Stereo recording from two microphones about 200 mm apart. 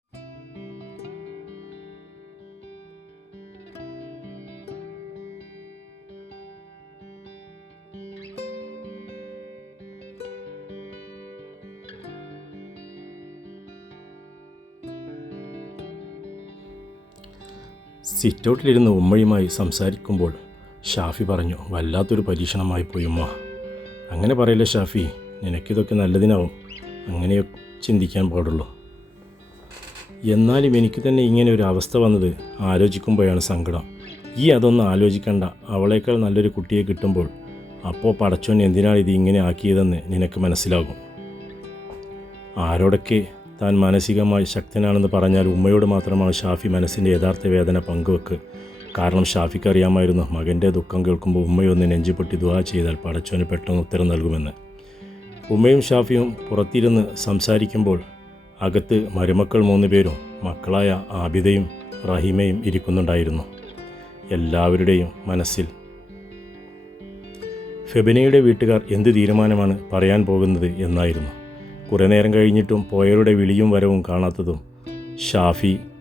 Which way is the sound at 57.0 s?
Centre (ahead or behind).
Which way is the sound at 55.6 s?
Centre (ahead or behind).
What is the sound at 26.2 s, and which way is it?
Speech, centre (ahead or behind).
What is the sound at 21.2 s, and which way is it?
Speech, centre (ahead or behind).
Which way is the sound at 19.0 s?
Centre (ahead or behind).